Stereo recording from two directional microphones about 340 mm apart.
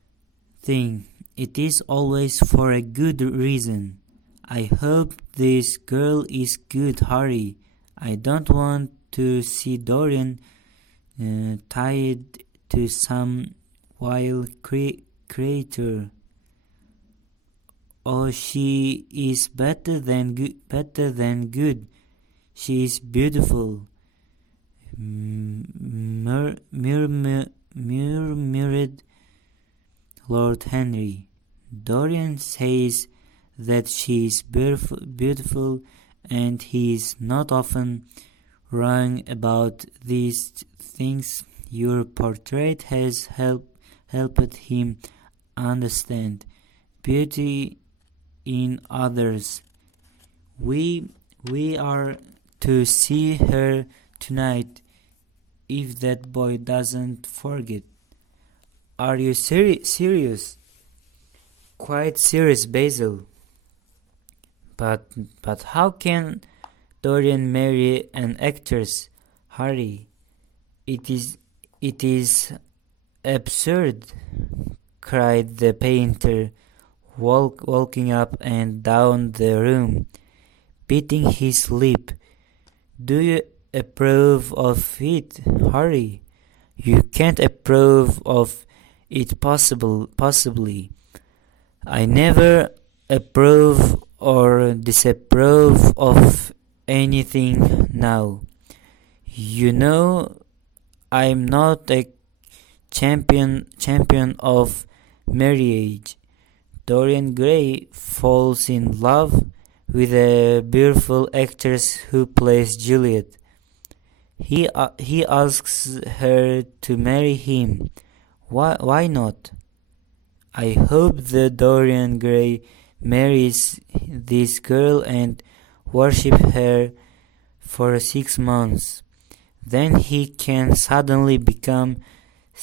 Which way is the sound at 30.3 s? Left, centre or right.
Right.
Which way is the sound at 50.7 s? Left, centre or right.
Right.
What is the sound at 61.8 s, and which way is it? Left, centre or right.
Speech, right.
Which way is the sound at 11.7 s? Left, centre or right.
Right.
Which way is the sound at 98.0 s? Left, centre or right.
Right.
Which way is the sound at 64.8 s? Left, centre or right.
Right.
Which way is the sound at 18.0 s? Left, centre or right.
Right.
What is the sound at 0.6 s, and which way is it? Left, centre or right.
Speech, right.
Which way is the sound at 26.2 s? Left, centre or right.
Right.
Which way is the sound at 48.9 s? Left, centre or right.
Right.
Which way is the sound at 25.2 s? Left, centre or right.
Right.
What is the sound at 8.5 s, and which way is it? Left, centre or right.
Speech, right.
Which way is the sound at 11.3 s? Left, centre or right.
Right.